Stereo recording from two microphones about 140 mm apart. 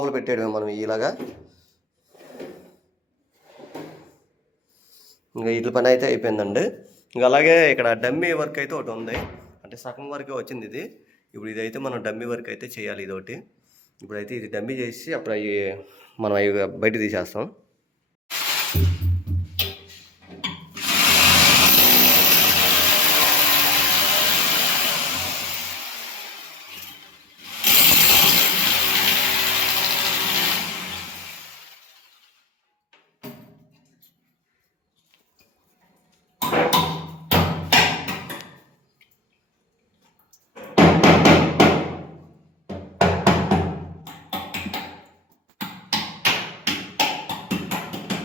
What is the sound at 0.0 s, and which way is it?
Speech, 25° right (ahead or behind).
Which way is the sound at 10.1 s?
10° right (ahead or behind).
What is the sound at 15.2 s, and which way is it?
Speech, 40° right (ahead or behind).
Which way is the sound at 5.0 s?
40° right (ahead or behind).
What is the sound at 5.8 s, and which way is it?
Speech, 20° right (ahead or behind).